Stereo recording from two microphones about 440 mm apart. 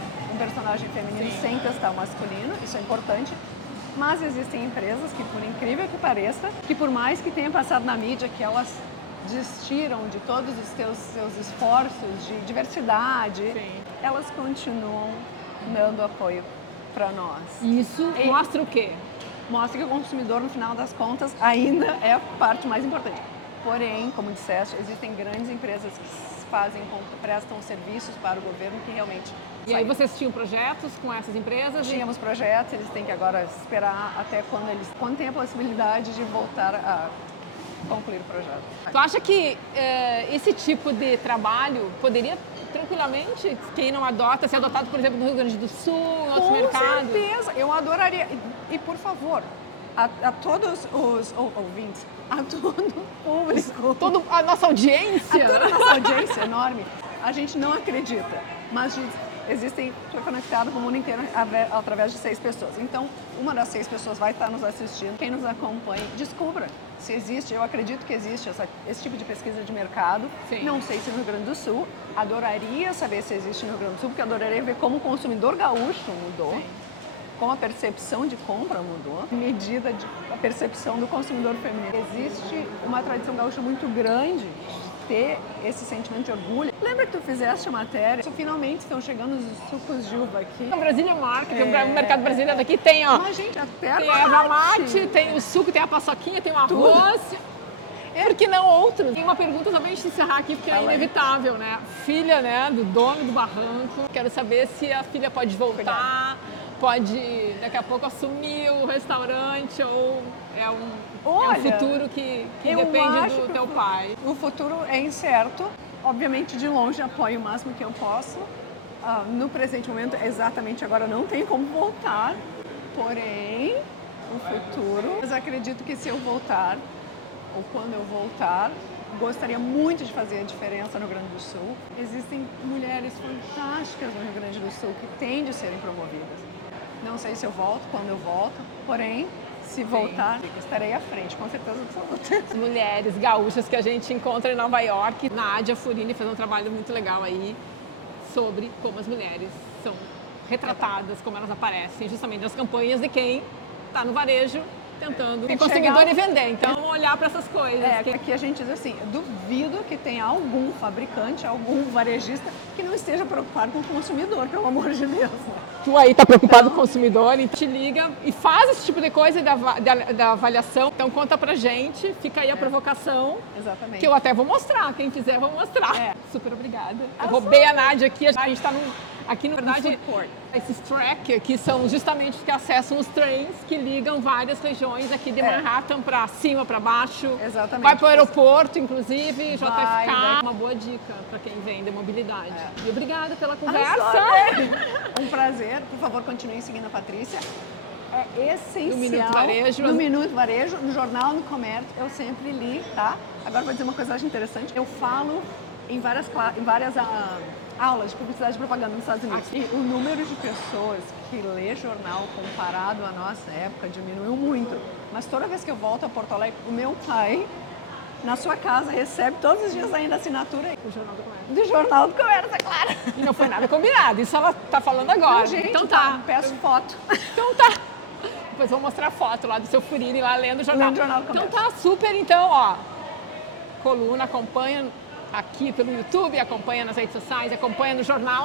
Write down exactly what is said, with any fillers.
um personagem feminino Sim. sem testar o masculino, isso é importante. Mas existem empresas que, por incrível que pareça, que por mais que tenha passado na mídia que elas desistiram de todos os teus, seus esforços de diversidade, Sim. elas continuam dando apoio para nós. Isso e mostra o quê? Mostra que o consumidor, no final das contas, ainda é a parte mais importante. Porém, como disseste, existem grandes empresas que fazem, prestam serviços para o governo que realmente... E aí vocês tinham projetos com essas empresas? Tínhamos e... projetos, eles têm que agora esperar até quando eles... Quando tem a possibilidade de voltar a concluir o projeto. Tu acha que uh, esse tipo de trabalho poderia tranquilamente, quem não adota, ser adotado, por exemplo, no Rio Grande do Sul, em outros mercados? Com certeza, eu adoraria. E, e por favor, a, a todos os ou, ouvintes, a todo o público, todo, a nossa audiência, a toda a nossa audiência enorme, a gente não acredita, mas existem, foi conectado com o mundo inteiro através de seis pessoas. Então, uma das seis pessoas vai estar nos assistindo. Quem nos acompanha, descubra se existe. Eu acredito que existe essa, esse tipo de pesquisa de mercado. Sim. Não sei se no Rio Grande do Sul. Adoraria saber se existe no Rio Grande do Sul, porque adoraria ver como o consumidor gaúcho mudou. Sim. Como a percepção de compra mudou, medida de a percepção do consumidor feminino. Existe uma tradição gaúcha muito grande de ter esse sentimento de orgulho. Lembra que tu fizeste a matéria? Finalmente estão chegando os sucos de uva aqui. O Brasília Market, é... o mercado brasileiro daqui tem, ó. Mas, gente, até tem a erva mate, tem o suco, tem a paçoquinha, tem o arroz. É. Por que não outros? Tem uma pergunta também de encerrar aqui, porque Fala é inevitável, aí. né? Filha, né, do dono do barranco. Quero saber se a filha pode voltar. Cuidado. Pode, daqui a pouco, assumir o restaurante ou é um, Olha, é um futuro que, que depende do teu pai? O futuro é incerto. Obviamente, de longe, apoio o máximo que eu posso. Uh, no presente momento, exatamente agora, não tem como voltar. Porém, o futuro... Mas acredito que se eu voltar, ou quando eu voltar, gostaria muito de fazer a diferença no Rio Grande do Sul. Existem mulheres fantásticas no Rio Grande do Sul que têm de serem promovidas. Não sei se eu volto, quando eu volto, porém, se voltar, Sim. estarei à frente, com certeza absoluta. As mulheres gaúchas que a gente encontra em Nova York, Nádia Furini fez um trabalho muito legal aí sobre como as mulheres são retratadas, como elas aparecem justamente nas campanhas de quem está no varejo tentando ser consumidor e vender. Então, vamos olhar para essas coisas. É, que... aqui a gente diz assim, duvido que tenha algum fabricante, algum varejista que não esteja preocupado com o consumidor, pelo amor de Deus. Tu aí tá preocupado então, com o consumidor e te liga e faz esse tipo de coisa da, da, da avaliação. Então, conta pra gente, fica aí a é, provocação. Exatamente. Que eu até vou mostrar, quem quiser vou mostrar. É. Super obrigada. Eu roubei a Nádia aqui, a gente tá no... Aqui, na verdade, esses track aqui são justamente os que acessam os trens que ligam várias regiões aqui de é. Manhattan para cima, para baixo. Exatamente. Vai para o aeroporto, inclusive, J F K. Vai. Uma boa dica para quem vem de mobilidade. É. E obrigada pela conversa. Um prazer. Por favor, continuem seguindo a Patrícia. É essencial. No Minuto Varejo. No Minuto Varejo, no Jornal, no Comércio. Eu sempre li, tá? Agora vou dizer uma coisa que eu acho interessante. Eu falo em várias, em várias uh, aulas de publicidade e propaganda nos Estados Unidos. E o número de pessoas que lê jornal comparado à nossa época diminuiu muito. Mas toda vez que eu volto a Porto Alegre, o meu pai, na sua casa, recebe todos os dias ainda a assinatura do Jornal do Comércio. Do Jornal do Comércio, é claro. E não foi nada combinado, isso ela tá falando agora. Não, gente, então tá. tá. Peço foto. Então tá. Depois vou mostrar a foto lá do seu Furini lá lendo o jornal. Lendo o Jornal do Comércio. Então tá super, então, ó. Coluna, acompanha aqui pelo YouTube, acompanha nas redes sociais, acompanha no jornal.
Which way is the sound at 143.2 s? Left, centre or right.
Right.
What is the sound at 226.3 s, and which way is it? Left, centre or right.
A woman's voice, left.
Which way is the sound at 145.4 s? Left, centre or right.
Right.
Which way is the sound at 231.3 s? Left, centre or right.
Right.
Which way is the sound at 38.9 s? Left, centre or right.
Right.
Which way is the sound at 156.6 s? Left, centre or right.
Right.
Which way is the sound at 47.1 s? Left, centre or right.
Left.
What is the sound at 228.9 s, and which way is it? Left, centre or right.
A woman's voice, right.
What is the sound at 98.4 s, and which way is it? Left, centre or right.
A woman's voice, right.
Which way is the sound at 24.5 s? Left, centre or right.
Left.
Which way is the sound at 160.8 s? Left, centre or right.
Left.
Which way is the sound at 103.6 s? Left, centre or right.
Right.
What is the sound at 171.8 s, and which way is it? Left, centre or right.
A woman's voice, right.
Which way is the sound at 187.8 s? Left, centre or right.
Right.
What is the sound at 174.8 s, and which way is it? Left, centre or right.
A woman's voice, right.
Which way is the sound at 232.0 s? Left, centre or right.
Right.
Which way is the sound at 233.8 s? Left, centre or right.
Right.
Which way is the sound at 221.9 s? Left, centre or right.
Left.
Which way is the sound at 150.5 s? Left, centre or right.
Right.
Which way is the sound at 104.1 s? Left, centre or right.
Right.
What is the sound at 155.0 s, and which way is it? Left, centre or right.
Speech, right.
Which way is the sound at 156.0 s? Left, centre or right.
Right.